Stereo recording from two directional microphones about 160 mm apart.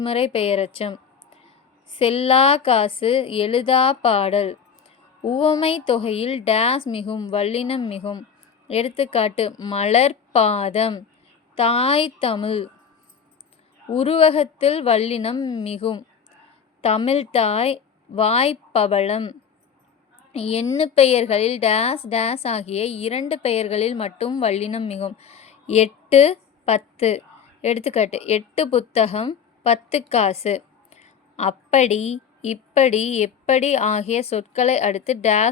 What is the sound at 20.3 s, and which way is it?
A woman's voice, 40° left (ahead or behind).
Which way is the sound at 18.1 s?
40° left (ahead or behind).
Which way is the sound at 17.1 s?
40° left (ahead or behind).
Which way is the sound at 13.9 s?
35° left (ahead or behind).